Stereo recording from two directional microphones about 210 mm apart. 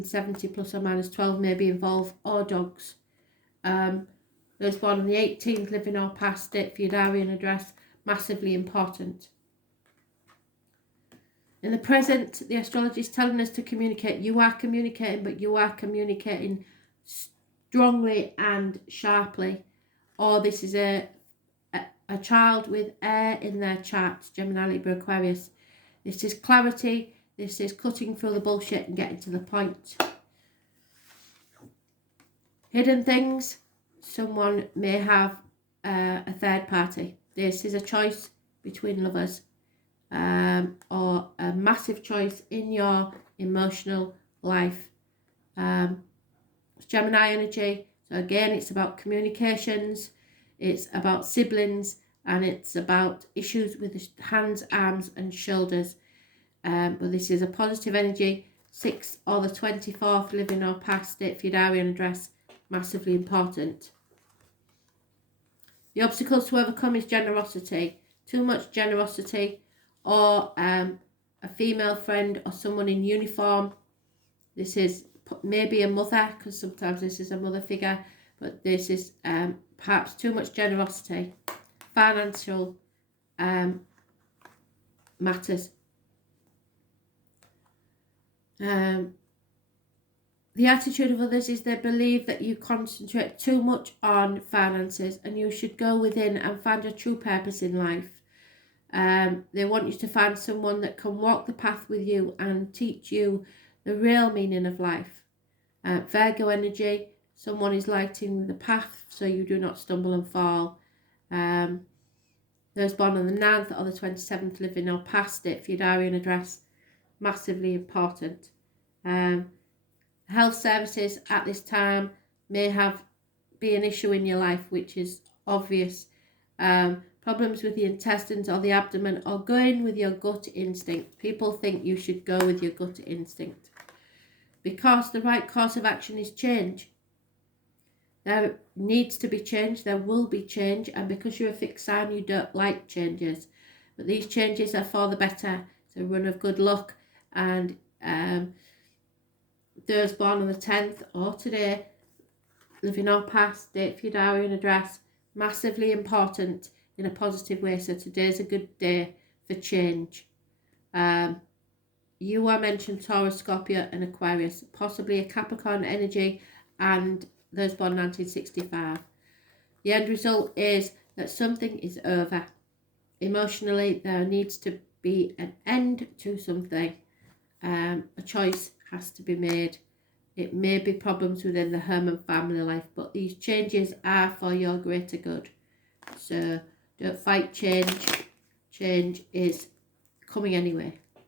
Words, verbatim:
seventy plus or minus twelve maybe involve our dogs. Um, those born on the eighteenth, living or past it for your diary and address, massively important. In the present, the astrology is telling us to communicate. You are communicating, but you are communicating strongly and sharply. Or this is a, a, a child with air in their chart, Gemini, Libra, Aquarius. This is clarity. This is cutting through the bullshit and getting to the point. Hidden things. Someone may have uh, a third party. This is a choice between lovers. Um, or a massive choice in your emotional life. Um, it's Gemini energy. So again, it's about communications. It's about siblings. And it's about issues with the hands, arms and shoulders. Um, but this is a positive energy. sixth or the twenty-fourth, living or past it for your diary and address. Massively important. The obstacles to overcome is generosity. Too much generosity. Or um, a female friend or someone in uniform. This is maybe a mother, because sometimes this is a mother figure, but this is um, perhaps too much generosity. Financial um, matters. Um, the attitude of others is they believe that you concentrate too much on finances and you should go within and find your true purpose in life. Um, they want you to find someone that can walk the path with you and teach you the real meaning of life. Uh, Virgo energy, someone is lighting the path so you do not stumble and fall. Um, those born on the ninth or the twenty-seventh, living or past it for your diary and address, massively important. Um, health services at this time may have be an issue in your life, which is obvious. Um, Problems with the intestines or the abdomen, or going with your gut instinct. People think you should go with your gut instinct. Because the right course of action is change. There needs to be change, there will be change, and because you're a fixed sign, you don't like changes. But these changes are for the better. It's a run of good luck. And um, those born on the tenth or today, living or past, date for your diary and address, massively important. In a positive way. So today's a good day for change. Um, you are mentioned Taurus, Scorpio and Aquarius, possibly a Capricorn energy, and those born nineteen sixty-five. The end result is that something is over. Emotionally, there needs to be an end to something. Um, a choice has to be made. It may be problems within the home and family life, but these changes are for your greater good. So don't fight change. Change is coming anyway.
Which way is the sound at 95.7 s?
45° left (ahead or behind).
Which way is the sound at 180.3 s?
45° left (ahead or behind).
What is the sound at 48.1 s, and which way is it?
Speech, 45° left (ahead or behind).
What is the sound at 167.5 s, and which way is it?
Speech, 45° left (ahead or behind).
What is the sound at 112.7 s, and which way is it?
Speech, 45° left (ahead or behind).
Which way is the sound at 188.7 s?
45° left (ahead or behind).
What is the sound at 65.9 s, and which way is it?
Speech, 45° left (ahead or behind).